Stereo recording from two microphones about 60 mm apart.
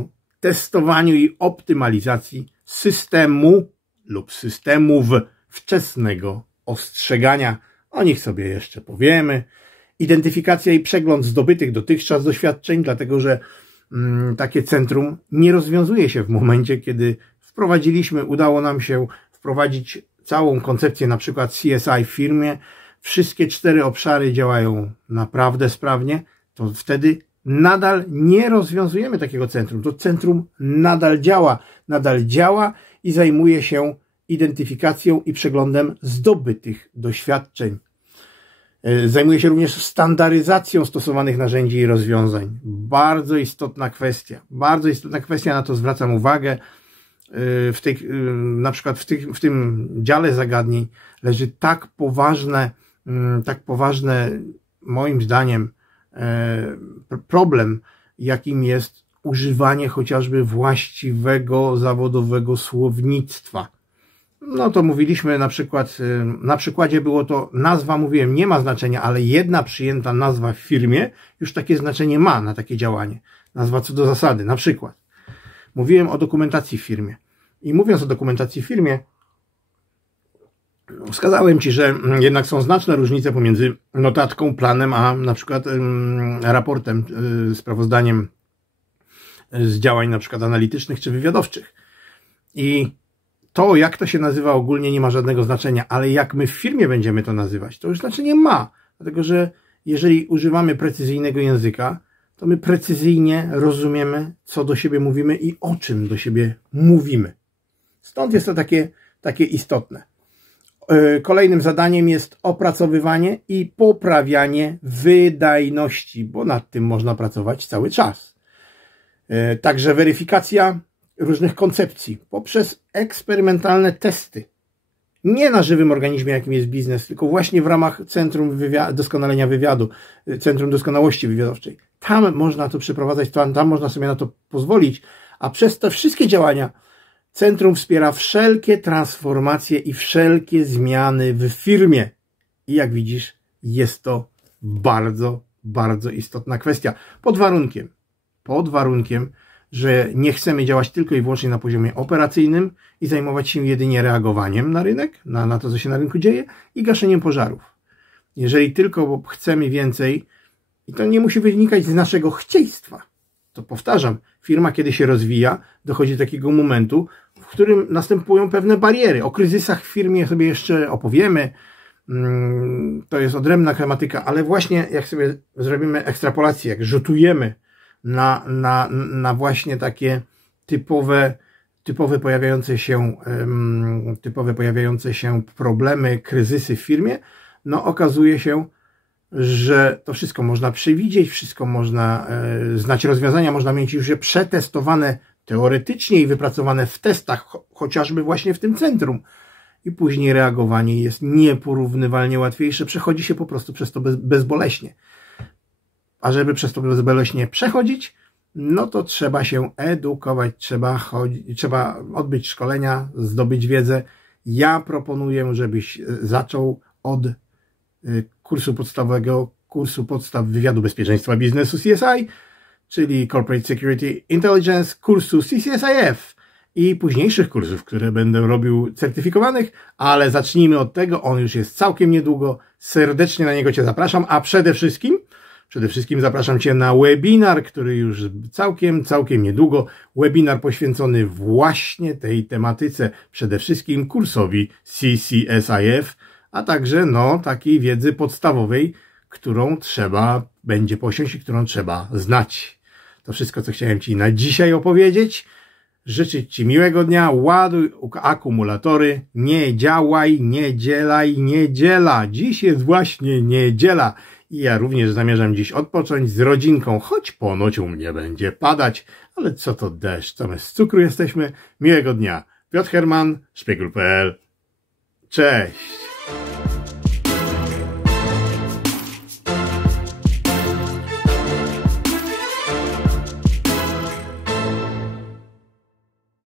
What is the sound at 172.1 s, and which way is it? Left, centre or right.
Speech, right.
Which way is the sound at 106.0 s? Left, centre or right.
Right.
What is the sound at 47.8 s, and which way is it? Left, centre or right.
Speech, centre.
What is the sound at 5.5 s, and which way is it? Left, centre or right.
Speech, right.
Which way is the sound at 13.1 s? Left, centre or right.
Right.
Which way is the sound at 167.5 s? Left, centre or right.
Right.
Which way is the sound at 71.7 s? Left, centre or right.
Centre.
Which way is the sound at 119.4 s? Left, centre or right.
Right.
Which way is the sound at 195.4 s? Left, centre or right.
Right.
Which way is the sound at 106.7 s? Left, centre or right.
Right.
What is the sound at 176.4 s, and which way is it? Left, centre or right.
Speech, centre.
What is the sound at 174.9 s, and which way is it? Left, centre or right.
Speech, right.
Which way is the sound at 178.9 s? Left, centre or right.
Right.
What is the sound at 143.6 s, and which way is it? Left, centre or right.
Speech, right.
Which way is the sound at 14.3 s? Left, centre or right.
Right.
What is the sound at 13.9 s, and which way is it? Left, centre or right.
Speech, right.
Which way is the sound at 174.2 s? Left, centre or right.
Centre.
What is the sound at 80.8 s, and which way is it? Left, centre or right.
Speech, right.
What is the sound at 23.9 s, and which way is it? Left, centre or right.
Speech, right.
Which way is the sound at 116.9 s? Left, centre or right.
Right.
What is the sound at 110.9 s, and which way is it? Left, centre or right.
Speech, right.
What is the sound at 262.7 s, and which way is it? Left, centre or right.
Speech, right.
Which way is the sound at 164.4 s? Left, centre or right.
Right.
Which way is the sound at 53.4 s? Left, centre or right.
Right.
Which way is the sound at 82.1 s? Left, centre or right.
Centre.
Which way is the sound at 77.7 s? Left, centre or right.
Right.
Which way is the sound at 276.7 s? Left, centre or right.
Left.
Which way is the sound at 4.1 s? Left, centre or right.
Centre.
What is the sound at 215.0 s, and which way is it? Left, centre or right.
Speech, right.